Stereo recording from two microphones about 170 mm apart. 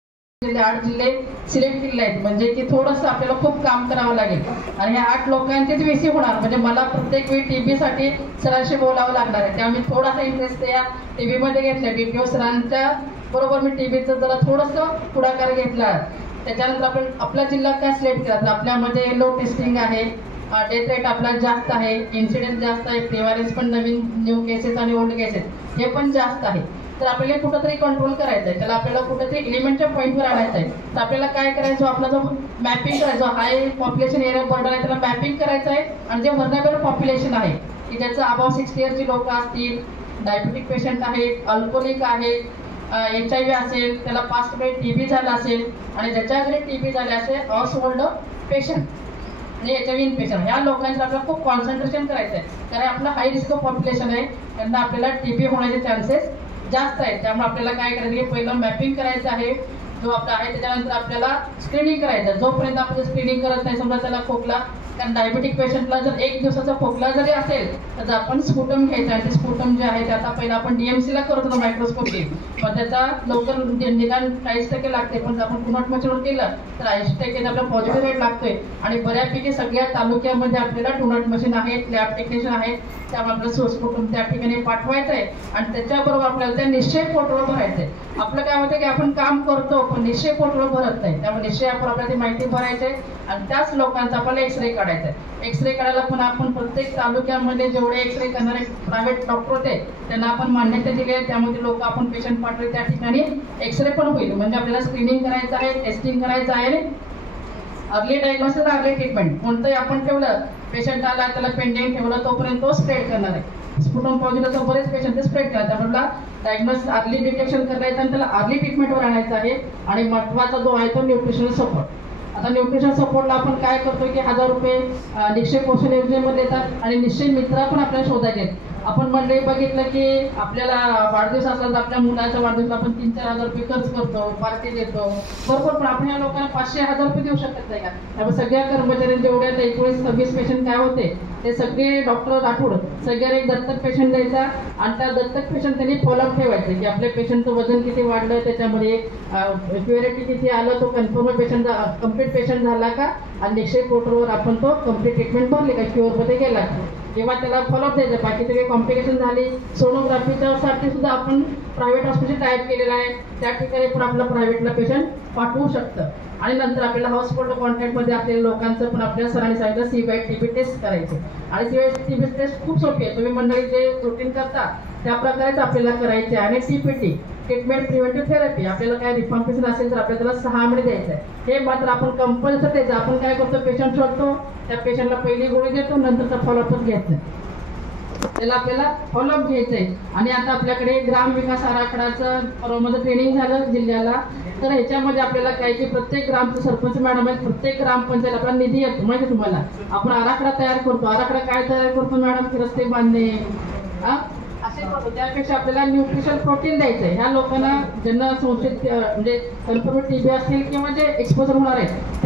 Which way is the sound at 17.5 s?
30° right (ahead or behind).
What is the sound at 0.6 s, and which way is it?
A woman's voice, 30° right (ahead or behind).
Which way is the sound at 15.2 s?
35° right (ahead or behind).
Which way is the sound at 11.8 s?
30° right (ahead or behind).